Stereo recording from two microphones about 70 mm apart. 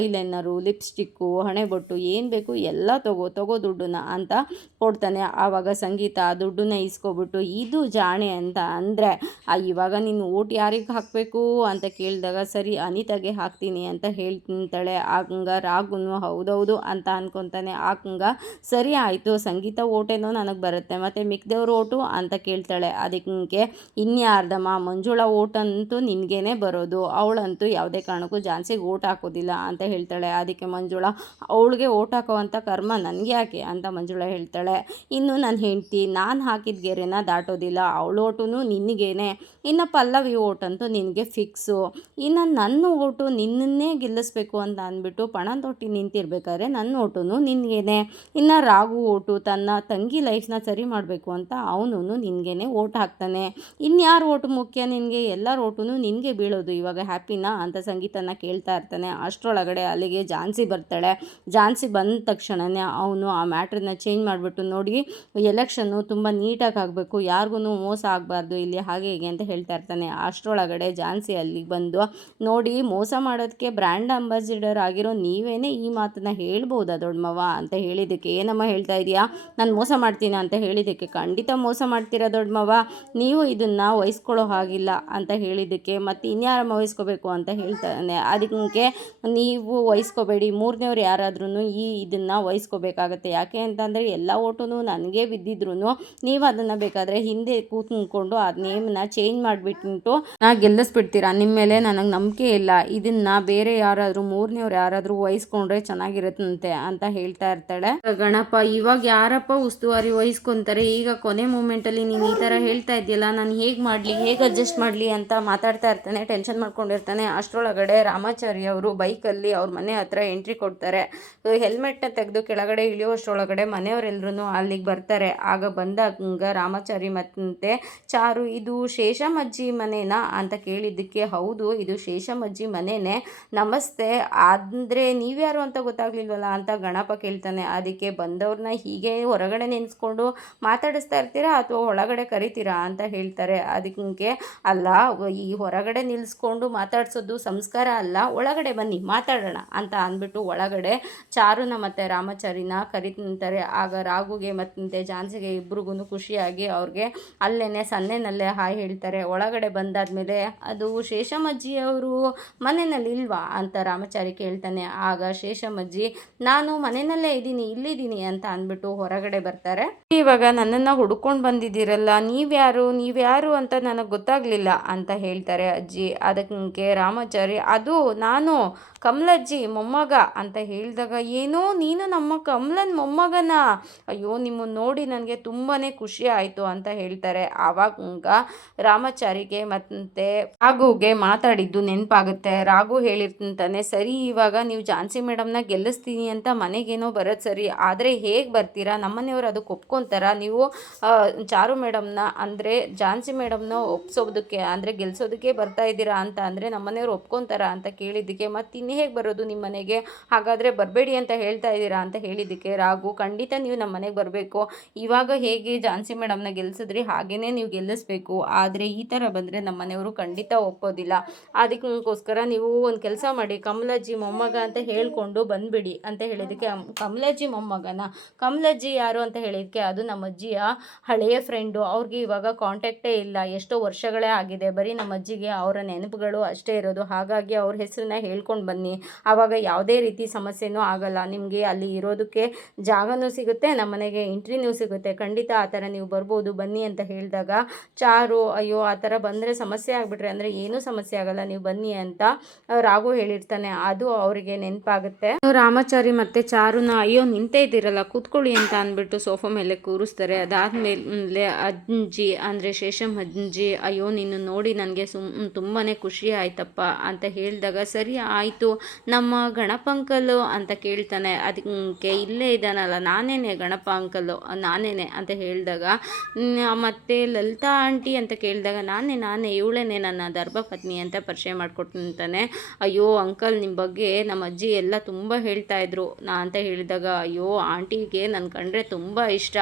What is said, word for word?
Eyeliner, lipstick, ಹಣೆಬೊಟ್ಟು ಏನು ಬೇಕು ಎಲ್ಲ ತಗೋ ತಗೋ ದುಡ್ಡನ್ನ ಅಂತ ಕೊಡ್ತಾನೆ. ಆವಾಗ ಸಂಗೀತ ಆ ದುಡ್ಡನ್ನ ಇಸ್ಕೊಬಿಟ್ಟು ಇದು ಜಾಣೆ ಅಂತ ಅಂದರೆ, ಇವಾಗ ನೀನು ಓಟ್ ಯಾರಿಗೆ ಹಾಕಬೇಕು ಅಂತ ಕೇಳಿದಾಗ ಸರಿ ಅನಿತಾಗೆ ಹಾಕ್ತೀನಿ ಅಂತ ಹೇಳ್ತಾಳೆ. ಆಗ ರಾಗುನು ಹೌದೌದು ಅಂತ ಅನ್ಕೊತಾನೆ. ಆಗ ಸರಿ ಆಯಿತು ಸಂಗೀತ ಓಟೇನೋ ನನಗೆ ಬರುತ್ತೆ ಮತ್ತು ಮಿಕ್ದವ್ರ ಓಟು ಅಂತ ಕೇಳ್ತಾಳೆ. ಅದಕ್ಕೆ ಇನ್ಯಾರ್ದಮ್ಮ ಮಂಜುಳಾ ಓಟಂತೂ ನಿನಗೇನೆ ಬರೋದು, ಅವಳಂತೂ ಯಾವುದೇ ಕಾರಣಕ್ಕೂ ಝಾನ್ಸಿಗೆ ಓಟ್ ಹಾಕೋದಿಲ್ಲ ಅಂತ ಹೇಳ್ತಾಳೆ. ಅದಕ್ಕೆ ಮಂಜುಳಾ ಅವಳಿಗೆ ಓಟ್ ಹಾಕೋವಂಥ ಕರ್ಮ ನನಗೆ ಯಾಕೆ ಅಂತ ಮಂಜುಳಾ ಹೇಳ್ತಾಳೆ. ಇನ್ನು ನನ್ನ ಹೆಂಡ್ತಿ ನಾನು ಹಾಕಿದ ಗೆರೆನ ದಾಟೋದಿಲ್ಲ, ಅವಳ ಓಟು ನಿನಗೇನೆ, ಇನ್ನು ಪಲ್ಲವಿ ಓಟಂತೂ ನಿನಗೆ ಫಿಕ್ಸು, ಇನ್ನು ನನ್ನ ಓಟು ನಿನ್ನನ್ನೇ ಗೆಲ್ಲಿಸ್ಬೇಕು ಅಂತ ಅಂದ್ಬಿಟ್ಟು ಪಣ ತೊಟ್ಟಿ ನಿಂತಿರ್ಬೇಕಾದ್ರೆ ನನ್ನ ಓಟು ನಿನಗೇನೆ, ಇನ್ನು ರಾಘು ಓಟು ತನ್ನ ತಂಗಿ ಲೈಫ್ನ ಸರಿ ಮಾಡಬೇಕು ಅಂತ ಅವನು ನಿನಗೇನೆ ಓಟ್ ಹಾಕ್ತಾನೆ. ಇನ್ಯಾರು ಓಟು ಮುಖ್ಯ ನಿನಗೆ, ಎಲ್ಲರ ಓಟು ನಿನಗೆ ಬೀಳೋದು ಇವಾಗ ಹ್ಯಾಪಿನಾ ಅಂತ ಸಂಗೀತನ ಕೇಳ್ತಾ ಇರ್ತಾನೆ. ಅಷ್ಟರೊಳಗಡೆ ಅಲ್ಲಿಗೆ ಝಾನ್ಸಿ ಬರ್ತಾಳೆ. ಝಾನ್ಸಿ ಬಂದ ತಕ್ಷಣವೇ ಅವನು ಆ ಮ್ಯಾಟ್ರನ್ನ ಚೇಂಜ್ ಮಾಡಿಬಿಟ್ಟು ನೋಡಿ ಎಲೆಕ್ಷನ್ನು ತುಂಬ ನೀಟಾಗಿ ಆಗಬೇಕು, ಯಾರಿಗೂ ಮೋಸ ಆಗಬಾರ್ದು ಇಲ್ಲಿ ಹಾಗೆ ಹೀಗೆ ಅಂತ ಹೇಳ್ತಾ ಇರ್ತಾನೆ. ಅಷ್ಟರೊಳಗಡೆ ಝಾನ್ಸಿ ಅಲ್ಲಿಗೆ ಬಂದು ನೋಡಿ ಮೋಸ ಮಾಡೋದಕ್ಕೆ ಬ್ರ್ಯಾಂಡ್ ಅಂಬಾಸಿಡರ್ ಆಗಿರೋ ನೀವೇನೇ ಈ ಮಾತನ್ನ ಹೇಳ್ಬೋದಾ ದೊಡ್ಡಮ್ಮವ ಅಂತ ಹೇಳಿದ್ದಕ್ಕೆ, ಏನಮ್ಮ ಹೇಳ್ತಾ ಇದೆಯಾ ನಾನು ಮೋಸ ಮಾಡ್ತೀನಿ ಅಂತ ಹೇಳಿದ್ದಕ್ಕೆ, ಖಂಡಿತ ಮೋಸ ಮಾಡ್ತೀರಾ ದೊಡ್ಡಮ್ಮವ, ನೀವು ಇದನ್ನು ವಹಿಸ್ಕೊಳ್ಳೋ ಹಾಗಿಲ್ಲ ಅಂತ ಹೇಳಿದ್ದಕ್ಕೆ, ಮತ್ತು ಇನ್ಯಾರಮ್ಮ ವಹಿಸ್ಕೋಬೇಕು ಅಂತ ಹೇಳ್ತಾನೆ. ಅದಕ್ಕೆ ನೀವು ವಹಿಸ್ಕೋಬೇಡಿ, ಮೂರನೇವ್ರು ಯಾರಾದ್ರೂ ಈ ಇದನ್ನು ವಹಿಸ್ಕೋಬೇಕಾಗತ್ತೆ, ಯಾಕೆ ಅಂತಂದರೆ ಎಲ್ಲ ಓಟು ನನಗೆ ಬಿದ್ದಿದ್ರು ನೀವು ಅದನ್ನು ಬೇಕಾದರೆ ಹಿಂದೆ ಕೂತ್ಕೊಂಡು ಆ ನೇಮನ್ನ ಚೇಂಜ್ ಮಾಡಿಬಿಟ್ಟು ನಾ ಗೆಲ್ಲಿಸ್ಬಿಡ್ತೀರಾ, ನಿಮ್ಮ ಮೇಲೆ ನನಗೆ ನಂಬಿಕೆ ಇಲ್ಲ, ಇದನ್ನು ಬೇರೆ ಯಾರಾದರೂ ಮೂರನೇವ್ರು ಯಾರಾದರೂ ವಹಿಸ್ಕೊಂಡ್ರೆ ಚೆನ್ನಾಗಿರುತ್ತಂತೆ ಅಂತ ಹೇಳ್ತಾ ಇರ್ತಾಳೆ. ಗಣಪ ಇವಾಗ ಯಾರಪ್ಪ ಉಸ್ತುವಾರಿ ವಹಿಸ್ಕೊತಾರೆ, ಈಗ ಕೊನೆ ಮೂಮೆಂಟಲ್ಲಿ ನೀನು ಈ ಥರ ಹೇಳ್ತಾ ಇದೆಯಲ್ಲ, ನಾನು ಹೇಗೆ ಮಾಡಲಿ ಹೇಗೆ ಅಡ್ಜಸ್ಟ್ ಮಾಡಲಿ ಅಂತ ಮಾತಾಡ್ತಾ ಇರ್ತಾನೆ, ಟೆನ್ಷನ್ ಮಾಡ್ಕೊಂಡಿರ್ತಾನೆ. ಅಷ್ಟರೊಳಗಡೆ ರಾಮಾಚಾರಿ ಅವರು ಬೈಕಲ್ಲಿ ಅವ್ರ ಮನೆ ಹತ್ರ ಎಂಟ್ರಿ ಕೊಡ್ತಾರೆ. ಹೆಲ್ಮೆಟ್ನ ತೆಗೆದು ಕೆಳಗಡೆ ಇಳಿಯೋಷ್ಟರೊಳಗಡೆ ಮನೆಯವರೆಲ್ಲರೂ ಅಲ್ಲಿಗೆ ಬರ್ತಾರೆ. ಆಗ ಬಂದಾಗ ರಾಮಾಚಾರಿ ಮತ್ತೆ ಚಾರು ಇದು ಶೇಷಮಜ್ಜಿ ಮನೇನಾ ಅಂತ ಕೇಳಿದ್ದಕ್ಕೆ, ಹೌದು ಇದು ಶೇಷಮಜ್ಜಿ ಮನೆಯೇ, ನಮಸ್ತೆ, ಆದರೆ ನೀವ್ಯಾರು ಅಂತ ಗೊತ್ತಾಗ್ಲಿಲ್ವಲ್ಲ ಅಂತ ಗಣಪ ಕೇಳ್ತಾನೆ. ಅದಕ್ಕೆ ಬಂದವ್ರನ್ನ ಹೀಗೆ ಹೊರಗಡೆ ನೆನೆಸ್ಕೊಂಡು ಮಾತಾಡಿಸ್ತಾ ಇರ್ತೀರಾ ಅಥವಾ ಒಳಗಡೆ ಕರಿತೀರಾ ಅಂತ ಹೇಳ್ತಾರೆ. ಅದಕ್ಕೆ ಅಲ್ಲ, ಈ ಹೊರಗಡೆ ನಿಲ್ಲಿಸ್ಕೊಂಡು ಮಾತಾಡ್ಸೋದು ಸಂಸ್ಕಾರ ಅಲ್ಲ, ಒಳಗಡೆ ಬನ್ನಿ ಮಾತಾಡೋಣ ಅಂತ ಅಂದ್ಬಿಟ್ಟು ಒಳಗಡೆ ಚಾರುನ ಮತ್ತು ರಾಮಾಚಾರಿನ ಕರಿತಾರೆ. ಆಗ ರಾಘುಗೆ ಮತ್ತು ಝಾನ್ಸಿಗೆ ಇಬ್ರಿಗೂ ಖುಷಿಯಾಗಿ ಅವ್ರಿಗೆ ಅಲ್ಲೇ ಸನ್ನೆನಲ್ಲೇ ಹಾಯ್ ಹೇಳ್ತಾರೆ. ಒಳಗಡೆ ಬಂದಾದ್ಮೇಲೆ ಅದು ಶೇಷಮಜ್ಜಿಯವರು ಮನೆಯಲ್ಲಿ ಇಲ್ವಾ ಅಂತ ರಾಮಾಚಾರಿ ಕೇಳ್ತಾನೆ. ಆಗ ಶೇಷಮಜ್ಜಿ ನಾನು ಮನೆಯಲ್ಲೇ ಇದ್ದೀನಿ ಇಲ್ಲಿದ್ದೀನಿ ಅಂತ ಅಂದ್ಬಿಟ್ಟು ಹೊರಗಡೆ ಬರ್ತಾರೆ. ಇವಾಗ ನನ್ನನ್ನು ಹುಡ್ಕೊಂಡು ಬಂದಿದ್ದೀರಲ್ಲ, ನೀವ್ಯಾರು ನೀವ್ಯಾರು ಅಂತ ನನಗೆ ಗೊತ್ತಾಗಲಿಲ್ಲ ಅಂತ ಹೇಳ್ತಾರೆ ಅಜ್ಜಿ. ಅದಕ್ಕೆ ರಾಮಾಚಾರಿ ಅದು ನಾನು ಕಮಲಜ್ಜಿ ಮೊಮ್ಮಗ ಅಂತ ಹೇಳಿದಾಗ, ಏನೋ ನೀನು ನಮ್ಮ ಕಮಲನ್ ಮೊಮ್ಮಗನ, ಅಯ್ಯೋ ನಿಮ್ಮನ್ನು ನೋಡಿ ನನಗೆ ತುಂಬಾ ಖುಷಿ ಆಯಿತು ಅಂತ ಹೇಳ್ತಾರೆ. ಆವಾಗ ರಾಮಾಚಾರಿಗೆ ಮತ್ತೆ ರಾಘುಗೆ ಮಾತಾಡಿದ್ದು ನೆನಪಾಗುತ್ತೆ. ರಾಘು ಹೇಳಿರ್ತಾನೆ, ಸರಿ ಇವಾಗ ನೀವು ಝಾನ್ಸಿ ಮೇಡಮ್ನ ಗೆಲ್ಲಿಸ್ತೀನಿ ಅಂತ ಮನೆಗೇನೋ ಬರೋದು ಸರಿ, ಆದರೆ ಹೇಗೆ ಬರ್ತೀರಾ, ನಮ್ಮನೆಯವರು ಅದಕ್ಕೆ ಒಪ್ಕೊತಾರ, ನೀವು ಚಾರು ಮೇಡಮ್ನ ಅಂದರೆ ಝಾನ್ಸಿ ಮೇಡಮ್ನ ಒಪ್ಸೋದಕ್ಕೆ ಅಂದರೆ ಗೆಲ್ಸೋದಕ್ಕೆ ಬರ್ತಾ ಇದ್ದೀರಾ ಅಂತ ಅಂದರೆ ನಮ್ಮನೆಯವ್ರು ಒಪ್ಕೊತಾರ ಅಂತ ಕೇಳಿದ್ದಕ್ಕೆ, ಮತ್ತು ಇನ್ನು ಹೇಗೆ ಬರೋದು ನಿಮ್ಮ ಮನೆಗೆ, ಹಾಗಾದರೆ ಬರಬೇಡಿ ಅಂತ ಹೇಳ್ತಾ ಇದ್ದೀರಾ ಅಂತ ಹೇಳಿದ್ದಕ್ಕೆ ರಾಘು, ಖಂಡಿತ ನೀವು ನಮ್ಮ ಮನೆಗೆ ಬರಬೇಕು, ಇವಾಗ ಹೇಗೆ ಝಾನ್ಸಿ ಮೇಡಮ್ನ ಗೆಲ್ಸಿದ್ರಿ ಹಾಗೇನೆ ನೀವು ಗೆಲ್ಲಿಸ್ಬೇಕು, ಆದರೆ ಈ ಥರ ಬಂದರೆ ನಮ್ಮ ಮನೆಯವರು ಖಂಡಿತ ಒಪ್ಪೋದಿಲ್ಲ, ಅದಕ್ಕೋಸ್ಕರ ನೀವು ಒಂದು ಕೆಲಸ ಮಾಡಿ ಕಮಲಜ್ಜಿ ಮೊಮ್ಮಗ ಅಂತ ಹೇಳ್ಕೊಂಡು ಬಂದುಬಿಡಿ ಅಂತ ಹೇಳಿದ್ದಕ್ಕೆ, ಕಮಲಜ್ಜಿ ಮೊಮ್ಮಗನ, ಕಮಲಜ್ಜಿ ಯಾರು ಅಂತ ಹೇಳಿದ್ದಕ್ಕೆ, ಅದು ನಮ್ಮ ಅಜ್ಜಿಯ ಹಳೆಯ ಫ್ರೆಂಡು, ಅವ್ರಿಗೆ ಇವಾಗ ಕಾಂಟ್ಯಾಕ್ಟೇ ಇಲ್ಲ, ಎಷ್ಟೋ ವರ್ಷಗಳೇ ಆಗಿದೆ, ಬರೀ ನಮ್ಮ ಅಜ್ಜಿಗೆ ಅವರ ನೆನಪುಗಳು ಅಷ್ಟೇ ಇರೋದು, ಹಾಗಾಗಿ ಅವ್ರ ಹೆಸರನ್ನ ಹೇಳ್ಕೊಂಡು ಬನ್ನಿ, ಆವಾಗ ಯಾವುದೇ ರೀತಿ ಸಮಸ್ಯೆನೂ ಆಗಲ್ಲ, ನಿಮಗೆ ಅಲ್ಲಿ ಇರೋದಕ್ಕೆ ಜಾಗನೂ ಸಿಗುತ್ತೆ, ನಮ್ಮ ಮನೆಗೆ ಎಂಟ್ರಿನೂ ಸಿಗುತ್ತೆ, ಖಂಡಿತ ಆ ಥರ ನೀವು ಬರ್ಬೋದು ಬನ್ನಿ ಅಂತ ಹೇಳಿದಾಗ ಚಾರು, ಅಯ್ಯೋ ಆ ಥರ ಬಂದರೆ ಸಮಸ್ಯೆ ಆಗಿಬಿಟ್ರೆ ಅಂದರೆ ಏನೂ ಸಮಸ್ಯೆ ಆಗಲ್ಲ ನೀವು ಬನ್ನಿ ಅಂತ ರಾಘು ಹೇಳಿರ್ತಾನೆ. ಅದು ಅವರಿಗೆ ನೆನಪಾಗುತ್ತೆ. ರಾಮಾಚಾರಿ ಮತ್ತು ಚಾರುನ ಅಯ್ಯೋ ನಿಂತೇ ಇದ್ದೀರಲ್ಲ ಕೂತ್ಕೊಳ್ಳಿ ಅಂತ ಅಂದ್ಬಿಟ್ಟು ಸೋಫಾ ಮೇಲೆ ಕೂರಿಸ್ತಾರೆ. ಅದಾದಮೇಲೆ ಅಜ್ಜಿ ಅಂದರೆ ಶೇಷಮ್ ಅಜ್ಜಿ, ಅಯ್ಯೋ ನಿನ್ನ ನೋಡಿ ನನಗೆ ಸುಮ್ ತುಂಬಾ ಖುಷಿ ಆಯ್ತಪ್ಪ ಅಂತ ಹೇಳಿದಾಗ, ಸರಿ ಆಯಿತು ನಮ್ಮ ಗಣಪ ಅಂಕಲು ಅಂತ ಕೇಳ್ತಾನೆ. ಅದಕ್ಕೆ ಇಲ್ಲೇ ಇದ್ದಾನಲ್ಲ ನಾನೇನೆ ಗಣಪ ಅಂಕಲು ನಾನೇನೆ ಅಂತ ಹೇಳಿದಾಗ, ಮತ್ತು ಲಲಿತಾ ಆಂಟಿ ಅಂತ ಕೇಳಿದಾಗ, ನಾನೇ ನಾನೇ ಇವಳೇನೆ ನನ್ನ ಧರ್ಮಪತ್ನಿ ಅಂತ ಪರಿಚಯ ಮಾಡಿಕೊಡ್ತಾನೆ. ಅಯ್ಯೋ ಅಂಕಲ್ ನಿಮ್ಮ ಬಗ್ಗೆ ನಮ್ಮ ಅಜ್ಜಿ ಎಲ್ಲ ತುಂಬ ಹೇಳ್ತಾಯಿದ್ರು ನಾ ಅಂತ ಹೇಳಿದಾಗ, ಅಯ್ಯೋ ಆಂಟಿಗೆ ನನ್ನ ಕಂಡ್ರೆ ತುಂಬ ಇಷ್ಟ,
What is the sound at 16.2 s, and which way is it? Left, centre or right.
A woman's voice, right.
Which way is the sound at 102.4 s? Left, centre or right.
Right.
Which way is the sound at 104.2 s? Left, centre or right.
Right.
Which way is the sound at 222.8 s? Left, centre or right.
Centre.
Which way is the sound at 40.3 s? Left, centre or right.
Right.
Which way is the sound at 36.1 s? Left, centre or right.
Right.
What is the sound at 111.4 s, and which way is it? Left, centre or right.
A woman's voice, right.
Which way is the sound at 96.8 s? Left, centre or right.
Right.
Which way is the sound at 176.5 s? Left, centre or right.
Right.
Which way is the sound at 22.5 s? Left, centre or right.
Right.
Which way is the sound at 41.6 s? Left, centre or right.
Right.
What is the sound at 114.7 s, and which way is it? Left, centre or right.
A woman's voice, right.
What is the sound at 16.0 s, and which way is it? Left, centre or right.
A woman's voice, right.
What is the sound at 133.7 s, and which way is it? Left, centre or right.
Speech, right.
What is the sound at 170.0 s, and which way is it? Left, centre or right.
Speech, centre.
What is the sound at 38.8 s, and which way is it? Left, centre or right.
A woman's voice, left.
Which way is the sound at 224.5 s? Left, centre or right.
Right.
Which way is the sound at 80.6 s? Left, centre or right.
Right.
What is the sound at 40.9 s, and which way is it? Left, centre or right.
A woman's voice, left.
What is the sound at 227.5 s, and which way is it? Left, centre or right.
Speech, right.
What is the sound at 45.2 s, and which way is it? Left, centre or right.
A woman's voice, right.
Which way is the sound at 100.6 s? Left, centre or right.
Right.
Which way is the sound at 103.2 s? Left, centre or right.
Right.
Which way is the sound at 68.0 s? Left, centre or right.
Right.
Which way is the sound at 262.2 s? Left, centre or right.
Right.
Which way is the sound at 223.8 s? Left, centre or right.
Right.